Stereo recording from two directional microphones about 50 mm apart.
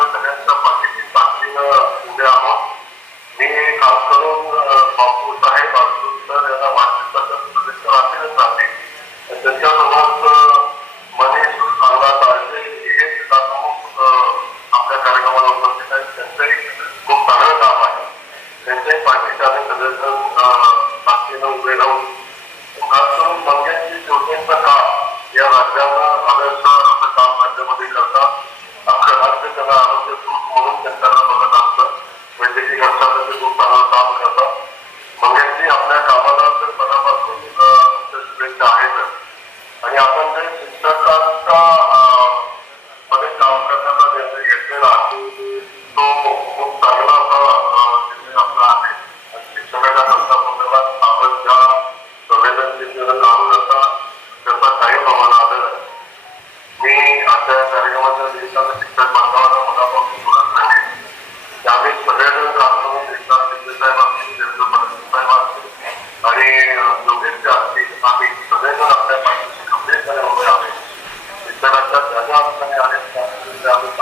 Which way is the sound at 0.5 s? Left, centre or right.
Left.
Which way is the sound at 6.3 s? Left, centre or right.
Left.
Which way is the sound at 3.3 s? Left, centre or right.
Left.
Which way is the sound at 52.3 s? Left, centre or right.
Left.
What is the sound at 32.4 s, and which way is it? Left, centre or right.
A man's voice, left.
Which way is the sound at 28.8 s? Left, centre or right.
Left.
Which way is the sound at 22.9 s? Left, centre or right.
Left.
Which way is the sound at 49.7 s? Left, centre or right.
Left.